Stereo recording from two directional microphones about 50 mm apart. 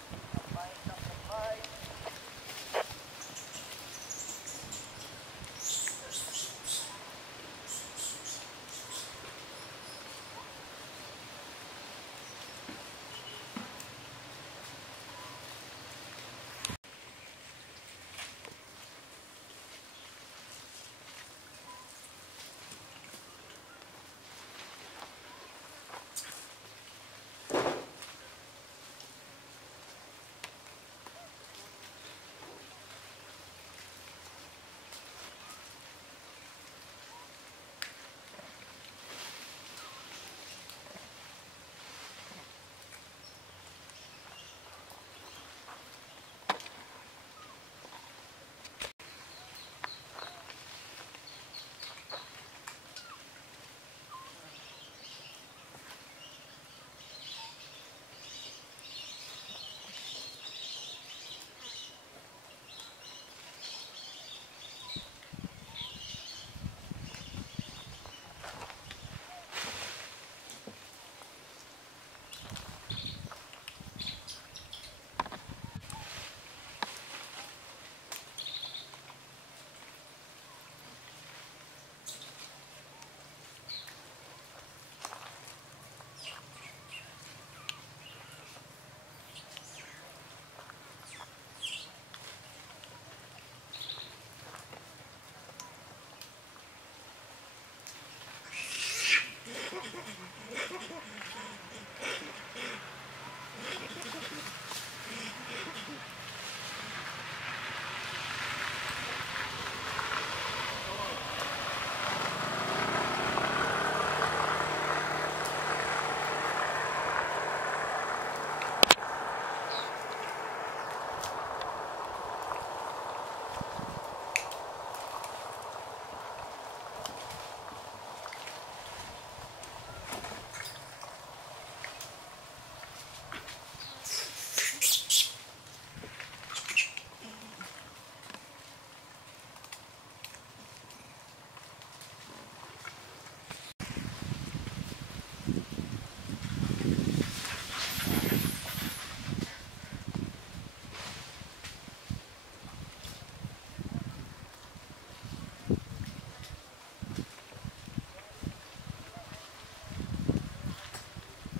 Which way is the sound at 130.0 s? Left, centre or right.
Left.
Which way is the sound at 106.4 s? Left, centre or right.
Right.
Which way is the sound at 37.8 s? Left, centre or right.
Left.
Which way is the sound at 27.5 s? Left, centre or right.
Left.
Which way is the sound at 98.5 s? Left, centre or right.
Centre.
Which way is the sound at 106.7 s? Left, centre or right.
Centre.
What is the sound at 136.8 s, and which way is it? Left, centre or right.
Rodents, centre.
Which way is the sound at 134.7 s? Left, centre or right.
Centre.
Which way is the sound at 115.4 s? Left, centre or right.
Left.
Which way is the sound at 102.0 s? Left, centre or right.
Centre.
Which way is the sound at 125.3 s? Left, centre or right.
Left.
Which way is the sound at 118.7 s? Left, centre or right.
Left.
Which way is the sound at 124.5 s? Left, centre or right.
Left.